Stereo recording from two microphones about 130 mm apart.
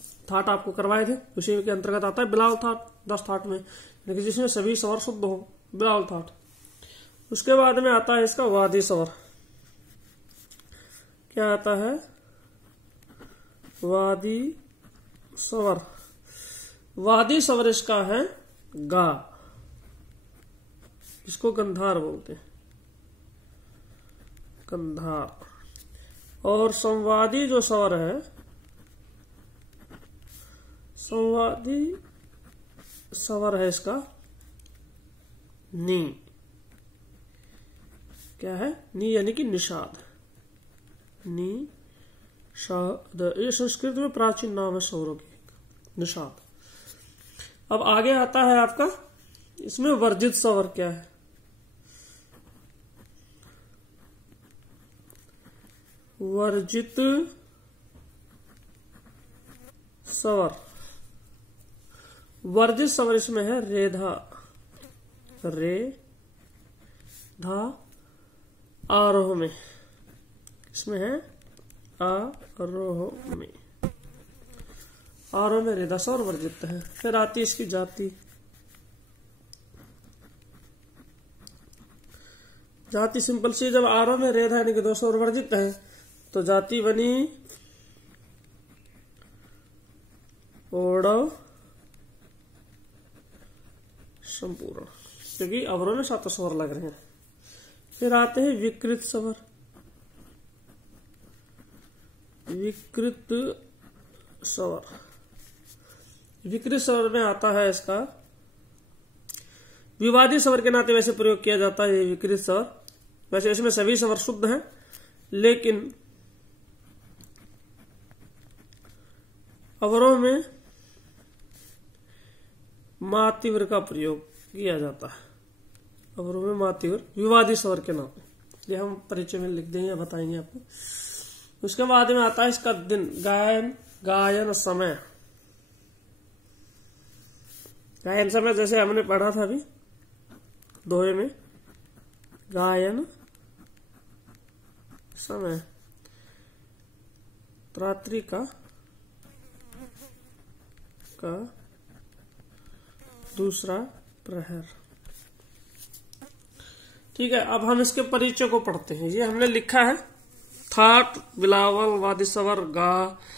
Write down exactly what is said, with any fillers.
That आपको करवाए थे, उसी के अंतर्गत आता है बिलावल थाट, दस थाट में, जिसमें सभी स्वर शुद्ध हो, बिलावल थाट। उसके बाद में आता है इसका वादी स्वर। क्या आता है? वादी स्वर। वादी स्वर इसका है गा, इसको गंधार बोलते हैं, गंधार। और संवादी जो स्वर है, संवादी स्वर है इसका नी। क्या है? नी यानी कि निषाद, नी शाद। ये संस्कृत में प्राचीन नाम है स्वरों के, निषाद। अब आगे आता है आपका इसमें वर्जित स्वर। क्या है? वर्जित स्वर। वर्जित स्वर इसमें है रेधा, रे धा। आरोह में इसमें है आरोह में, आरोह में रेधा स्वर वर्जित है। फिर आती इसकी जाति। जाति सिंपल सी, जब आरोह में रेधा यानी कि दो स्वर वर्जित है तो जाति बनी ओढ़व संपूर्ण, क्योंकि अवरोह में सात स्वर लग रहे हैं। फिर आते हैं विकृत स्वर। विकृत स्वर, विकृत स्वर में आता है इसका विवादी स्वर के नाते वैसे प्रयोग किया जाता है ये विकृत स्वर। वैसे इसमें सभी स्वर शुद्ध हैं, लेकिन अवरोह में मातीव्र का प्रयोग किया जाता है। अवरोह में मातीव्र विवादी स्वर के नाम पे, ये हम परिचय में लिख देंगे, बताएंगे आपको। उसके बाद में आता है इसका दिन। गायन, गायन समय। गायन समय जैसे हमने पढ़ा था अभी दोहे में, गायन समय रात्रि का का दूसरा प्रहर। ठीक है, अब हम इसके परिचय को पढ़ते हैं। ये हमने लिखा है थाट, बिलावल, वादी स्वर, गा,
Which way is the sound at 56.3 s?
15° left (ahead or behind).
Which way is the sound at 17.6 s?
50° left (ahead or behind).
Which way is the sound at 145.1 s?
15° left (ahead or behind).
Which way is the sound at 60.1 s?
15° left (ahead or behind).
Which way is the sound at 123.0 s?
15° left (ahead or behind).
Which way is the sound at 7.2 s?
20° left (ahead or behind).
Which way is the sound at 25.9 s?
15° left (ahead or behind).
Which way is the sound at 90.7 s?
20° left (ahead or behind).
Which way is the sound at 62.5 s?
20° left (ahead or behind).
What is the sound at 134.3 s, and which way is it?
Speech, 20° left (ahead or behind).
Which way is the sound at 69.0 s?
15° left (ahead or behind).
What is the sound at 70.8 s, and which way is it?
Speech, 15° left (ahead or behind).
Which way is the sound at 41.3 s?
10° left (ahead or behind).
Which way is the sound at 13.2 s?
15° left (ahead or behind).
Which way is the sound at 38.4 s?
15° left (ahead or behind).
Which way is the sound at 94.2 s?
15° left (ahead or behind).